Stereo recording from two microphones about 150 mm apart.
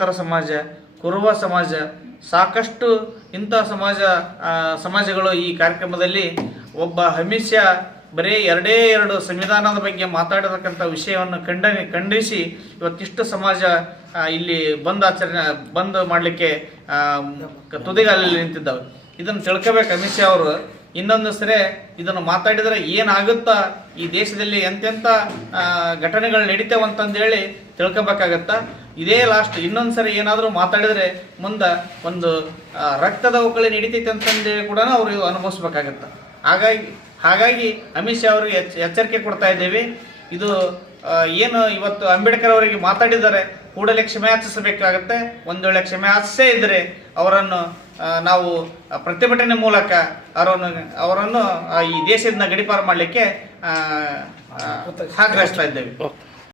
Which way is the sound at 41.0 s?
30° right (ahead or behind).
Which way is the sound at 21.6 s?
5° right (ahead or behind).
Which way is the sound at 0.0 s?
10° right (ahead or behind).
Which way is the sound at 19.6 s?
20° right (ahead or behind).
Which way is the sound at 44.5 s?
30° right (ahead or behind).